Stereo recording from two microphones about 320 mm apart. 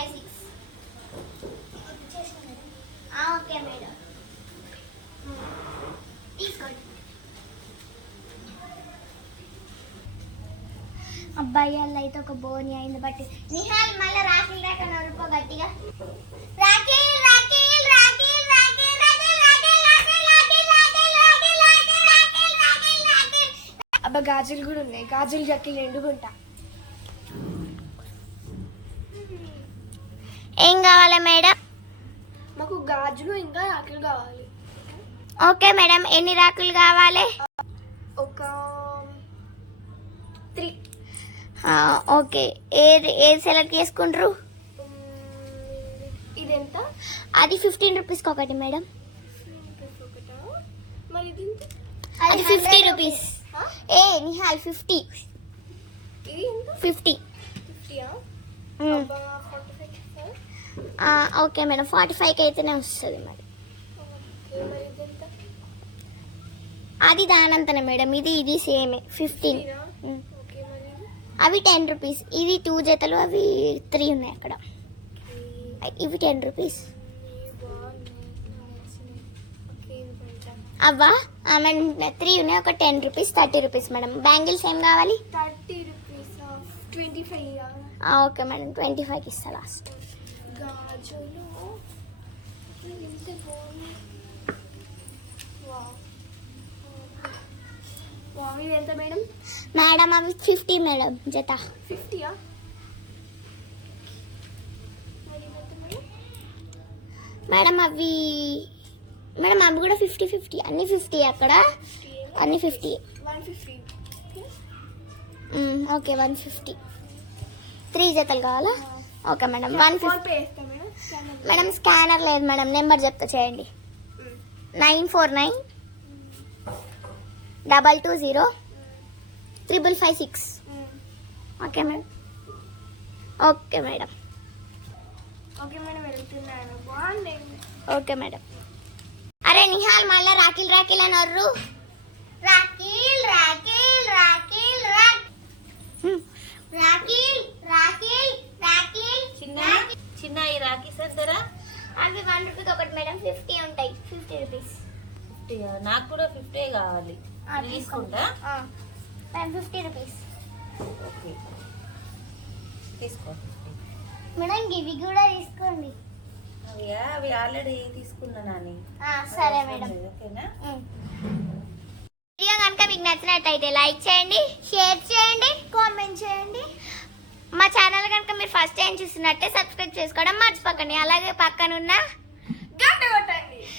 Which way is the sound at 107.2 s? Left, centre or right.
Centre.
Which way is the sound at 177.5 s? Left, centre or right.
Centre.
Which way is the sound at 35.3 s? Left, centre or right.
Centre.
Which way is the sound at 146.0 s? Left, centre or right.
Centre.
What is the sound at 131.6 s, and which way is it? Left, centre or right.
A woman's voice, centre.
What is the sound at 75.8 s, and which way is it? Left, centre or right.
A child's voice, centre.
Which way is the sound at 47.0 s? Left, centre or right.
Centre.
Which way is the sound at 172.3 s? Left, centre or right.
Centre.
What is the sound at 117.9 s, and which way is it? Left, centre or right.
A child's voice, centre.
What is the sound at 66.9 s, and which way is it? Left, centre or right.
A child's voice, centre.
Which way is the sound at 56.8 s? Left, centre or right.
Centre.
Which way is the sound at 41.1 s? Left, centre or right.
Centre.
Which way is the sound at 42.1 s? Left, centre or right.
Centre.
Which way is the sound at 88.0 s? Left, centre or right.
Centre.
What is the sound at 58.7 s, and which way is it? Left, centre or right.
Speech, centre.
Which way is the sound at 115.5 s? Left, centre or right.
Centre.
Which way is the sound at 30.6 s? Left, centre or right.
Centre.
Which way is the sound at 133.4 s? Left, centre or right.
Centre.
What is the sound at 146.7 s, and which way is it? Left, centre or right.
Child singing, centre.